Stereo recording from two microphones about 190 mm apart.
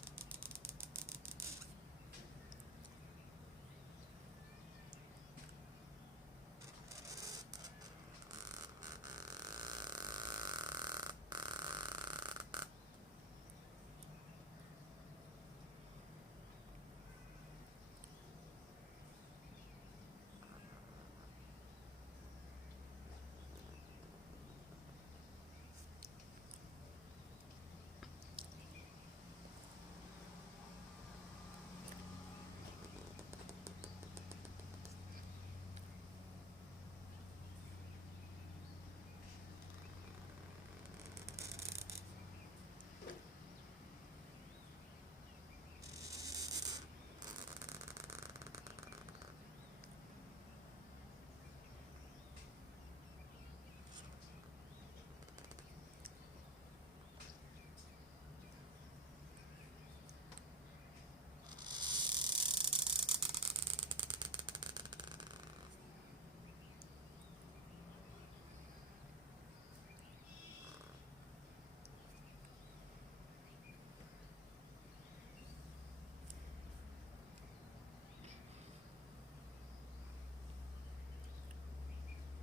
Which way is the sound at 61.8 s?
25° right (ahead or behind).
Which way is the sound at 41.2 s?
15° right (ahead or behind).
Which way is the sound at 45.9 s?
15° right (ahead or behind).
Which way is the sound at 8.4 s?
20° right (ahead or behind).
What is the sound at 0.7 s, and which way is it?
Mechanisms, 15° right (ahead or behind).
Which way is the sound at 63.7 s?
25° right (ahead or behind).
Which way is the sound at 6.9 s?
15° right (ahead or behind).